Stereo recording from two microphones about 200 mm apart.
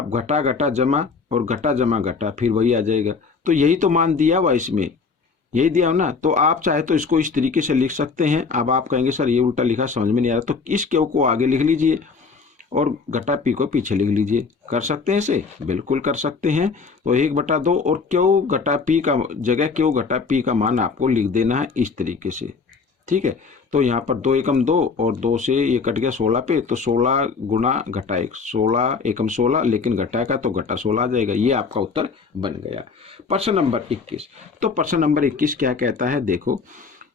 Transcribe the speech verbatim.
घटा घटा जमा और घटा जमा घटा, फिर वही आ जाएगा। तो यही तो मान दिया हुआ इसमें, यही दिया हो ना। तो आप चाहे तो इसको इस तरीके से लिख सकते हैं। अब आप कहेंगे सर ये उल्टा लिखा समझ में नहीं आ रहा, तो इस क्यू को आगे लिख लीजिए और घटा पी को पीछे लिख लीजिए। कर सकते हैं इसे, बिल्कुल कर सकते हैं। तो एक बटा दो और क्यू घटा पी का जगह क्यू घटा पी का मान आपको लिख देना है इस तरीके से, ठीक है। तो यहाँ पर दो एकम दो और दो से ये कट गया सोलह पे, तो सोलह गुना घटा एक, सोलह एकम सोलह, लेकिन घटा का तो घटा सोलह आ जाएगा। ये आपका उत्तर बन गया। प्रश्न नंबर इक्कीस। तो प्रश्न नंबर इक्कीस क्या कहता है, देखो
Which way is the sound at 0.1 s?
35° right (ahead or behind).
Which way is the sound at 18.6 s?
35° right (ahead or behind).